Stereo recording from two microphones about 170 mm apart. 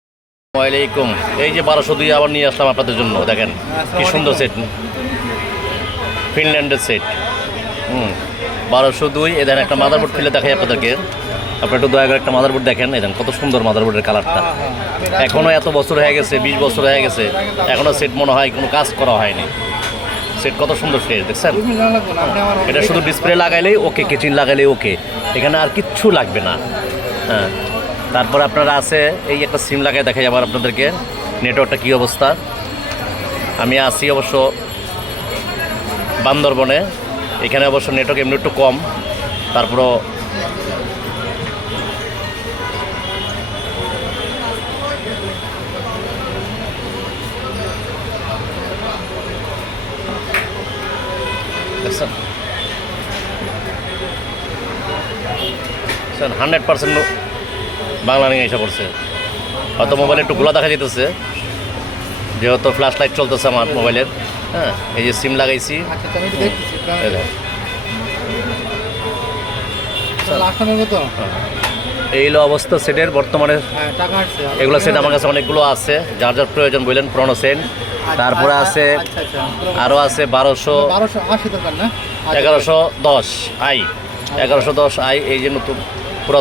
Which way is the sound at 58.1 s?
5° left (ahead or behind).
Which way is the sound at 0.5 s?
5° left (ahead or behind).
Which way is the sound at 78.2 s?
15° right (ahead or behind).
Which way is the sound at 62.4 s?
Centre (ahead or behind).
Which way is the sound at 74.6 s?
Centre (ahead or behind).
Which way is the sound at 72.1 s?
5° right (ahead or behind).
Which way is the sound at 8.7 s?
Centre (ahead or behind).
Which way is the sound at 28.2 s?
10° right (ahead or behind).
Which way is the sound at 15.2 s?
Centre (ahead or behind).